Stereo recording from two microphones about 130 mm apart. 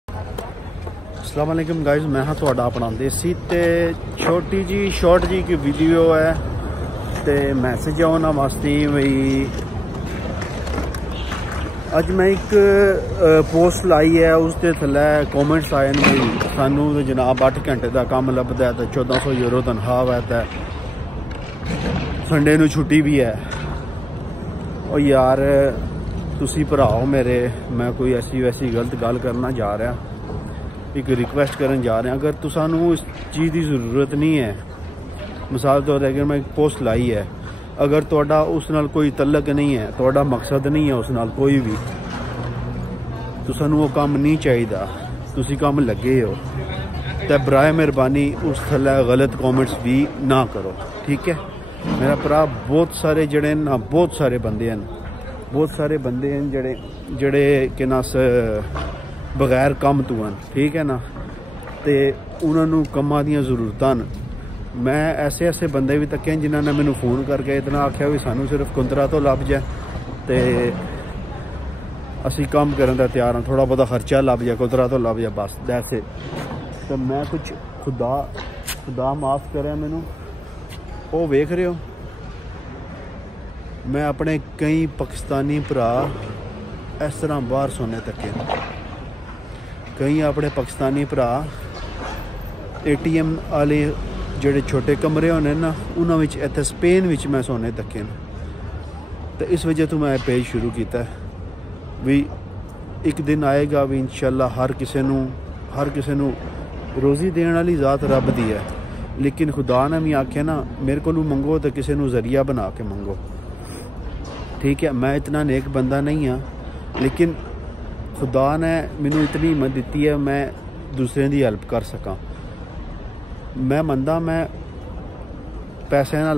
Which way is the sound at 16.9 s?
Centre (ahead or behind).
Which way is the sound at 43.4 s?
15° right (ahead or behind).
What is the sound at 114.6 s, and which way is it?
Speech, 10° right (ahead or behind).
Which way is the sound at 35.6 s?
10° right (ahead or behind).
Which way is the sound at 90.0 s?
Centre (ahead or behind).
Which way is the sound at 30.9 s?
10° right (ahead or behind).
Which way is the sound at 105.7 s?
Centre (ahead or behind).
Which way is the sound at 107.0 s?
10° right (ahead or behind).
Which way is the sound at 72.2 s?
10° right (ahead or behind).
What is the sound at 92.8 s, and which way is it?
Speech, centre (ahead or behind).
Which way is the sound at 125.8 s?
10° right (ahead or behind).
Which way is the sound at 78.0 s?
20° right (ahead or behind).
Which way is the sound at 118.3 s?
5° right (ahead or behind).